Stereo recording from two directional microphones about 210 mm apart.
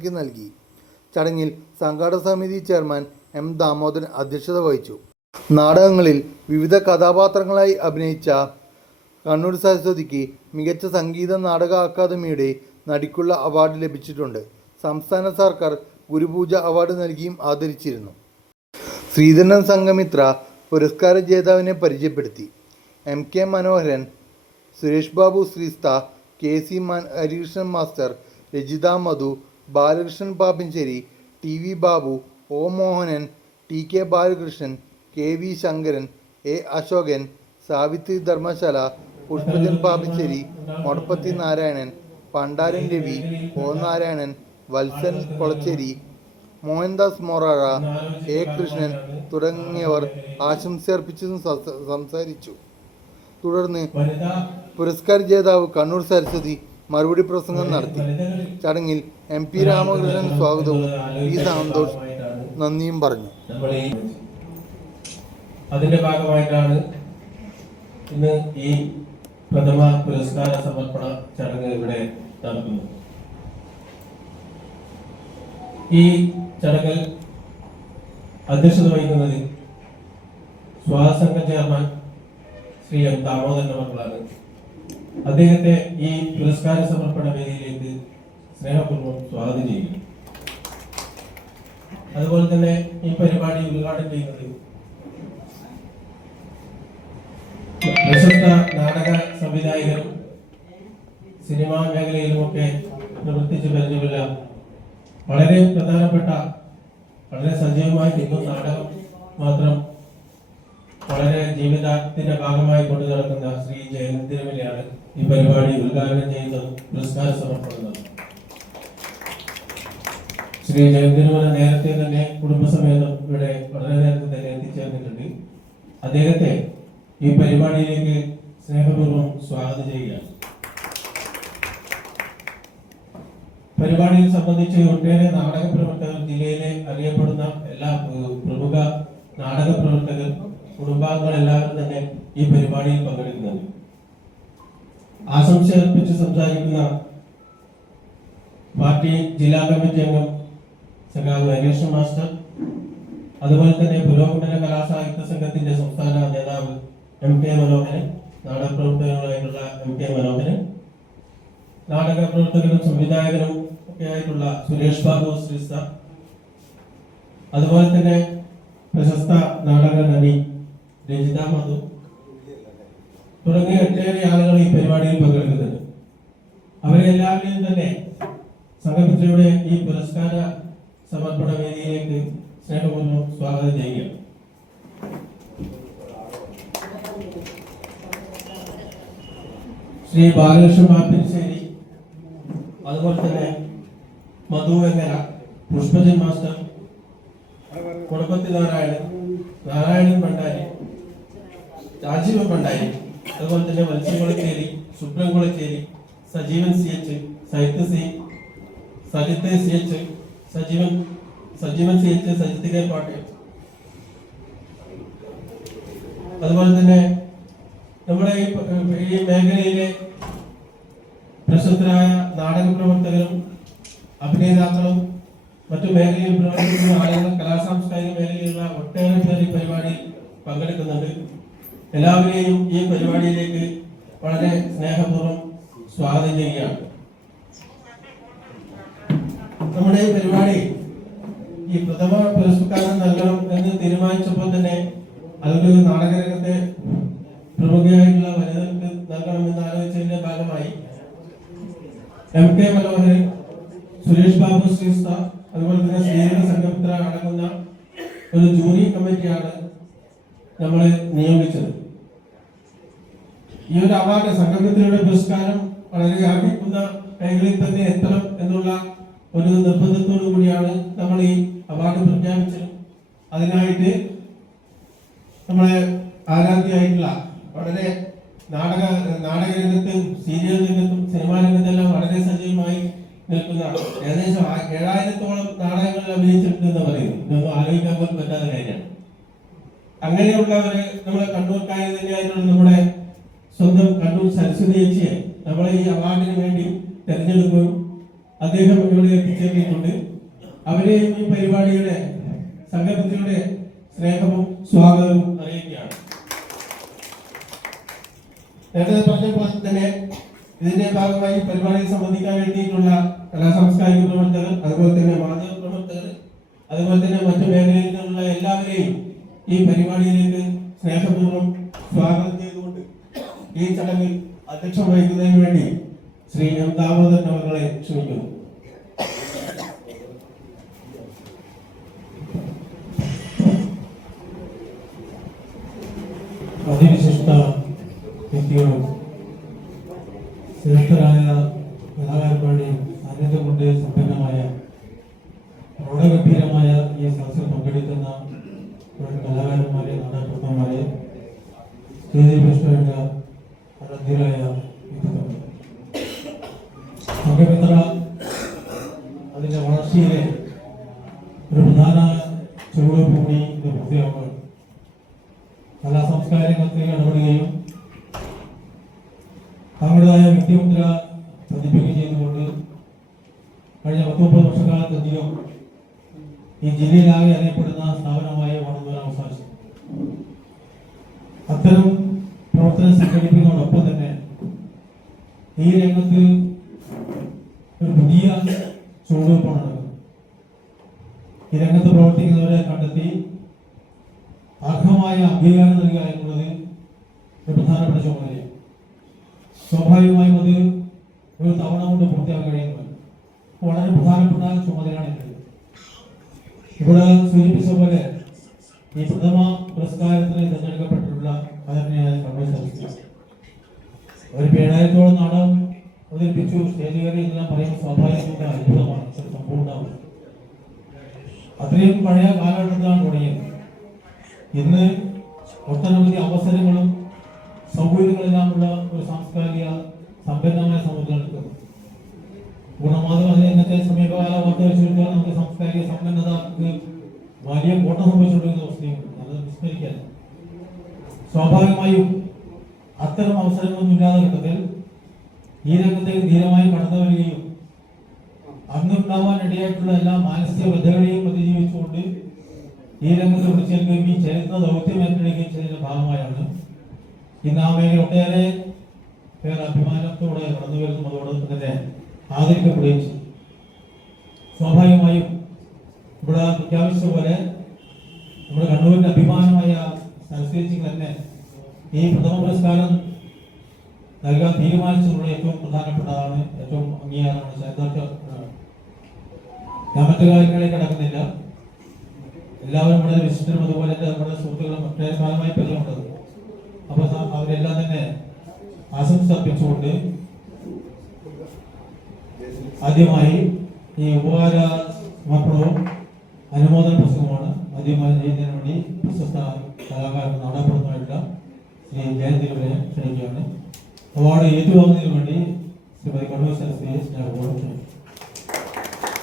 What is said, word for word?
നൽകി. ചടങ്ങിൽ സംഘാടക സമിതി ചെയർമാൻ എം ദാമോദരൻ അധ്യക്ഷത വഹിച്ചു. നാടകങ്ങളിൽ വിവിധ കഥാപാത്രങ്ങളായി അഭിനയിച്ച കണ്ണൂർ സരസ്വതിക്ക് മികച്ച സംഗീത നാടക അക്കാദമിയുടെ നടിക്കുള്ള അവാർഡ് ലഭിച്ചിട്ടുണ്ട്. സംസ്ഥാന സർക്കാർ ഗുരുപൂജ അവാർഡ് നൽകിയും ആദരിച്ചിരുന്നു. ശ്രീധരൻ സംഘമിത്ര പുരസ്കാര ജേതാവിനെ പരിചയപ്പെടുത്തി. M K Manoharan, Suresh Babu ശ്രീസ്ത, K C man Harikrishnan master, Rajitha Madhu, Balakrishnan പാപ്പിഞ്ചേരി, T V Babu, O Mohanan, T K Balakrishnan, K V Sankaran, A Ashokan, Savitri Dharamshala, Pushpajan പാപ്പിച്ചേരി, മൊടപ്പത്തി Narayanan, പണ്ടാരൻ Ravi, O Narayanan, Valsan Kolachery, Mohandas മൊറാറ, A Krishnan തുടങ്ങിയവർ ആശംസയർപ്പിച്ചതും സംസാരിച്ചു. തുടർന്ന് പുരസ്കാര ജേതാവ് കണ്ണൂർ സരസ്വതി മറുപടി പ്രസംഗം നടത്തി. ചടങ്ങിൽ എം പി രാമകൃഷ്ണൻ സ്വാഗതവും പി സന്തോഷ് നന്ദിയും പറഞ്ഞു. അതിന്റെ ഭാഗമായിട്ടാണ് ഇന്ന് ഈ പ്രഥമ പുരസ്കാര സമർപ്പണ ചടങ്ങ് ഇവിടെ നടക്കുന്നത്. ഈ ചടങ്ങിൽ അധ്യക്ഷത വഹിക്കുന്നത് സ്വാസംഘം ചെയർമാൻ ശ്രീ എം ദാമോദരൻ അവർകളാണ്. അദ്ദേഹത്തെ ഈ പുരസ്കാര സമർപ്പണ വേദിയിലേക്ക് സ്നേഹപൂർവ്വം സ്വാഗതം ചെയ്യുന്നു. അതുപോലെ തന്നെ ഈ പരിപാടി ഉദ്ഘാടനം ചെയ്യുന്നത് പ്രശസ്ത നാടക സംവിധായകരും സിനിമാ മേഖലയിലുമൊക്കെ പ്രവർത്തിച്ച് പരിചയമില്ല വളരെ പ്രധാനപ്പെട്ട വളരെ സജീവമായി നിന്നും നാടകം മാത്രം വളരെ ജീവിതത്തിന്റെ ഭാഗമായി കൊണ്ടു നടക്കുന്ന ശ്രീ ജയന്തിരമിനെയാണ് ഈ പരിപാടി ഉദ്ഘാടനം ചെയ്യുന്നതും പുരസ്കാര സമർപ്പണവും. ശ്രീ ജയന്തിരമന നേരത്തെ തന്നെ കുടുംബസമേതം ഇവിടെ വളരെ നേരത്തെ തന്നെ എത്തിച്ചേർന്നിട്ടുണ്ട്. അദ്ദേഹത്തെ ഈ പരിപാടിയിലേക്ക് സ്നേഹപൂർവ്വം സ്വാഗതം ചെയ്യുകയാണ്. പരിപാടിയെ സംബന്ധിച്ച് ഒട്ടേറെ നാടക പ്രവർത്തകർ, ജില്ലയിലെ അറിയപ്പെടുന്ന എല്ലാ പ്രമുഖ നാടക പ്രവർത്തകർ, കുടുംബാംഗങ്ങൾ എല്ലാവരും തന്നെ ഈ പരിപാടിയിൽ പങ്കെടുക്കുന്നുണ്ട്. ആശംസ അർപ്പിച്ച് സംസാരിക്കുന്ന പാർട്ടി ജില്ലാ കമ്മിറ്റി അംഗം സഖാവ് ഹരികൃഷ്ണൻ മാസ്റ്റർ, അതുപോലെ തന്നെ പുരോഗമന കലാസാഹിത്യ സംഘത്തിന്റെ സംസ്ഥാന നേതാവ് എം കെ മനോഹരൻ, നാടക പ്രവർത്തകരായിട്ടുള്ള എം കെ മനോഹരൻ, നാടക പ്രവർത്തകരും സംവിധായകരും ഒക്കെ ആയിട്ടുള്ള സുരേഷ് ബാബു ശ്രീസ്ത, അതുപോലെ തന്നെ പ്രശസ്ത നാടക നടി രജിത മധു തുടങ്ങിയ ഒട്ടേറെ ആളുകൾ ഈ പരിപാടിയിൽ പങ്കെടുക്കുന്നുണ്ട്. അവരെ എല്ലാവരെയും തന്നെ സംഘമിത്രയുടെ ഈ പുരസ്കാര സമർപ്പണ വേദിയിലേക്ക് സ്നേഹപൂർവ്വം സ്വാഗതം ചെയ്യുകയാണ്. ശ്രീ ബാലകൃഷ്ണൻ പാപ്പിശ്ശേരി, അതുപോലെ തന്നെ മധു വെങ്ങര, പുഷ്പജൻ മാസ്റ്റർ, കുടപ്പത്തി നാരായണൻ, നാരായണൻ ഭണ്ഡാരി, രാജീവൻ ഭണ്ഡാരി, അതുപോലെ തന്നെ മത്സ്യകുളച്ചേരി, സുബ്രംകുളച്ചേരി, Sajeevan C H, സഹിത്യ C Sajith C H, Sajeevan Sajeevan C H, Sajith K Patel, അതുപോലെ തന്നെ നമ്മുടെ ഈ മേഖലയിലെ പ്രശസ്തരായ നാടക പ്രവർത്തകരും അഭിനേതാക്കളും മറ്റു മേഖലയിൽ പ്രവർത്തിക്കുന്ന ആളുകളും കലാസാംസ്കാരിക മേഖലയിലുള്ള ഒട്ടേറെ പേർ ഈ പരിപാടിയിൽ പങ്കെടുക്കുന്നുണ്ട്. എല്ലാവരെയും ഈ പരിപാടിയിലേക്ക് വളരെ സ്നേഹപൂർവ്വം സ്വാഗതം ചെയ്യുകയാണ്. നമ്മുടെ ഈ പരിപാടി ഈ പ്രഥമ പുരസ്കാരം നൽകണം എന്ന് തീരുമാനിച്ചപ്പോൾ തന്നെ അതൊരു നാടകരംഗത്തെ പ്രമുഖയായിട്ടുള്ള വനിതകൾക്ക് നൽകണമെന്ന് ആലോചിച്ചതിന്റെ ഭാഗമായി എം കെ മനോഹരൻ, സുരേഷ് ബാബു ശ്രീസ്ത, അതുപോലെ തന്നെ ശ്രീധരൻ സംഘമിത്ര അടങ്ങുന്ന ഒരു ജൂറി കമ്മിറ്റിയാണ് നമ്മൾ നിയോഗിച്ചത്. ഈ ഒരു അവാർഡ് സംഘടനത്തിലൂടെ പുരസ്കാരം വളരെ അർഹിക്കുന്ന കൈകളിൽ തന്നെ എത്തണം എന്നുള്ള ഒരു നിർബന്ധത്തോടു കൂടിയാണ് നമ്മൾ ഈ അവാർഡ് പ്രഖ്യാപിച്ചത്. അതിനായിട്ട് നമ്മളെ ആരാധ്യമായിട്ടുള്ള വളരെ നാടക നാടകരംഗത്തും സീരിയൽ രംഗത്തും സിനിമാ രംഗത്തെല്ലാം വളരെ സജീവമായി നിൽക്കുന്ന ഏകദേശം ഏഴായിരത്തോളം നാടകങ്ങളിൽ അഭിനയിച്ചിട്ടുണ്ടെന്ന് പറയുന്നു. ഇതൊന്നും ആലോചിക്കാൻ പോലും പറ്റാത്ത കാര്യമാണ്. അങ്ങനെയുള്ളവര് നമ്മളെ കണ്ണൂർക്കാരെ തന്നെയായിട്ടുള്ള നമ്മുടെ സ്വന്തം കണ്ണൂർ സരസ്വതി ചേച്ചിയെ നമ്മളെ ഈ അവാർഡിന് വേണ്ടി തെരഞ്ഞെടുക്കുകയും അദ്ദേഹം ഇവിടെ എത്തിച്ചേർന്നിട്ടുണ്ട്. അവരെയും ഈ പരിപാടിയുടെ സംഘടനയുടെ സ്നേഹവും സ്വാഗതവും അറിയിക്കുകയാണ്. നേരത്തെ പറഞ്ഞപ്പോൾ തന്നെ ഇതിന്റെ ഭാഗമായി പരിപാടിയിൽ സംബന്ധിക്കാൻ വേണ്ടിയിട്ടുള്ള കലാസാംസ്കാരിക പ്രവർത്തകർ, അതുപോലെ തന്നെ മാധ്യമ പ്രവർത്തകർ, അതുപോലെ തന്നെ മറ്റു മേഖലയിൽ നിന്നുള്ള എല്ലാവരെയും ഈ പരിപാടിയിലേക്ക് സ്നേഹപൂർവ്വം സ്വാഗതം ചെയ്തുകൊണ്ട് ഈ ചടങ്ങിൽ അധ്യക്ഷം വഹിക്കുന്നതിന് വേണ്ടി ശ്രീ എം ദാമോദരൻ അവരെ ക്ഷണിക്കുന്നു. അതിവിശിഷ്ട വ്യക്തികളും ശ്രേഷ്ഠരായ കലാകാരന്മാരുടെയും സാന്നിധ്യം കൊണ്ട് സമ്പന്നമായ പ്രൗഢഗംഭീരമായ ഈ സദസ്സിൽ പങ്കെടുക്കുന്ന കലാകാരന്മാരെ, നാടകകർത്താന്മാരെ, സ്റ്റേജിൽ പുരസ്കരിച്ച ആരാധ്യരായ വ്യക്തിത്വങ്ങൾ, സംഘമിത്ര അതിൻ്റെ വളർച്ചയിലെ ഒരു പ്രധാന ചുവടുവെപ്പ് കൂടി ഇത് പൂർത്തിയാക്കുക. കലാ സംസ്കാരങ്ങൾക്ക് ഇടപെടുകയും തങ്ങളുടേതായ വ്യക്തിമുദ്ര പതിപ്പിക്കുകയും ചെയ്തുകൊണ്ട് കഴിഞ്ഞ പത്ത് മുപ്പത് വർഷക്കാലത്തധികം ഈ ജില്ലയിലാകെ അറിയപ്പെടുന്ന സ്ഥാപനമായി വളർന്നു വരാൻ സാധിച്ചു. അത്തരം പ്രവർത്തനം സംഘടിപ്പിക്കുന്നതോടൊപ്പം തന്നെ ഈ രംഗത്ത് ഒരു പുതിയ ചുവടുവെപ്പാണ് നടക്കുന്നത്. ഈ രംഗത്ത് പ്രവർത്തിക്കുന്നവരെ കണ്ടെത്തി അർഹമായ അംഗീകാരം നൽകുക എന്നുള്ളത് ഒരു പ്രധാനപ്പെട്ട ചുമതലയാണ്. സ്വാഭാവികമായും അത് ഒരു തവണ കൊണ്ട് പൂർത്തിയാക്കാൻ കഴിയുന്നത് വളരെ പ്രധാനപ്പെട്ട ചുമതലയാണ്. ഇവിടെ സൂചിപ്പിച്ച പോലെ ഈ പ്രഥമ പുരസ്കാരത്തിന് തിരഞ്ഞെടുക്കപ്പെട്ടിട്ടുള്ള ആദരണീയനായ കണ്ണൂർ സരസ്വതി ഒരു ഏഴായിരത്തോളം നാടകം അവതരിപ്പിച്ചു. സ്റ്റേജ് കയറി എന്നെല്ലാം പറയുമ്പോൾ സ്വാഭാവികമായ അത്ഭുതമാണ്, ഒരു സംഭവം ഉണ്ടാവും. അത്രയും പഴയ കാലഘട്ടത്തിലാണ് തുടങ്ങിയത്. ഇന്ന് ഒട്ടനവധി അവസരങ്ങളും സൗകര്യങ്ങളെല്ലാം ഉള്ള ഒരു സാംസ്കാരിക സമ്പന്നമായ സമൂഹത്തിൽ നിൽക്കുന്നു. ഗുണമാതൃക അതിനെ ഇന്നത്തെ സമീപകാല വാർത്ത വെച്ചിരിക്കാൻ നമുക്ക് സാംസ്കാരിക സമ്പന്നതക്ക് വലിയ കോട്ടം സംഭവിച്ചുകൊണ്ടിരിക്കുന്ന അവസ്ഥയുണ്ട്. അത് വിസ്മരിക്കാൻ സ്വാഭാവികമായും അത്തരം അവസരങ്ങളൊന്നും ഇല്ലാത്ത ഘട്ടത്തിൽ ഈ രംഗത്തേക്ക് ധീരമായി കടന്നു വരികയും അന്നുണ്ടാവാൻ ഇടയായിട്ടുള്ള എല്ലാ മാനസിക ബദ്ധകളെയും അതിജീവിച്ചുകൊണ്ട് ഈ രംഗത്ത് വിളിച്ചേൽക്കുകയും ഈ ചരിത്ര ദൗത്യം ഏറ്റെടുക്കുകയും ചെയ്തതിന്റെ ഭാഗമായാണ് ഇന്ന് ആ മേഖല ഒട്ടേറെ പേർ അഭിമാനത്തോടെ കടന്നു വരുന്നതും അതോടൊപ്പം തന്നെ ആദരിക്കപ്പെടുകയും ചെയ്യും. സ്വാഭാവികമായും ഇവിടെ പ്രഖ്യാപിച്ച പോലെ നമ്മുടെ കണ്ണൂരിന്റെ അഭിമാനമായ സരസ്വതിക്ക് തന്നെ ഈ പ്രഥമ പുരസ്കാരം നൽകാൻ തീരുമാനിച്ചതിലൂടെ ഏറ്റവും പ്രധാനപ്പെട്ടതാണ്, ഏറ്റവും അംഗീകാരമാണ്. ചരിതാർത്ഥ്യം ഞാൻ മറ്റു കാര്യങ്ങളിലേക്ക് കടക്കുന്നില്ല. എല്ലാവരും വളരെ വിശിഷ്ടരും അതുപോലെ തന്നെ നമ്മുടെ സുഹൃത്തുക്കളും ഒട്ടേറെ കാലമായി പരിചയമുണ്ടത്. അപ്പൊ അവരെല്ലാം തന്നെ ആശംസ അർപ്പിച്ചുകൊണ്ട് ആദ്യമായി ഈ ഉപകാര സമർപ്പണവും അനുമോദന പ്രസംഗമാണ് ആദ്യമായി ചെയ്യുന്നതിന് വേണ്ടി പ്രശസ്ത കലാകാരൻ നാടകപ്രവർത്തകനായിട്ടുള്ള ശ്രീ ജയന്തിവരെ ക്ഷണിക്കുകയാണ്. അവാർഡ് ഏറ്റുവാങ്ങുന്നതിന് വേണ്ടി ശ്രീമതി കണ്ണൂർ സരസ്വതിയെ സ്നേഹപൂർവ്വം ക്ഷണിക്കും.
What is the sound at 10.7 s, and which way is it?
A man's voice, 15° right (ahead or behind).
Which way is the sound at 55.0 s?
20° right (ahead or behind).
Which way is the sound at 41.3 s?
20° right (ahead or behind).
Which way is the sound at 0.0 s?
15° right (ahead or behind).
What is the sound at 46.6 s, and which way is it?
A man's voice, 15° right (ahead or behind).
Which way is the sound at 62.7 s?
15° right (ahead or behind).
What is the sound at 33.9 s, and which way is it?
A man's voice, 15° right (ahead or behind).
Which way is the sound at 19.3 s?
15° right (ahead or behind).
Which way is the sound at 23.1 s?
15° right (ahead or behind).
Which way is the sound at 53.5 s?
20° right (ahead or behind).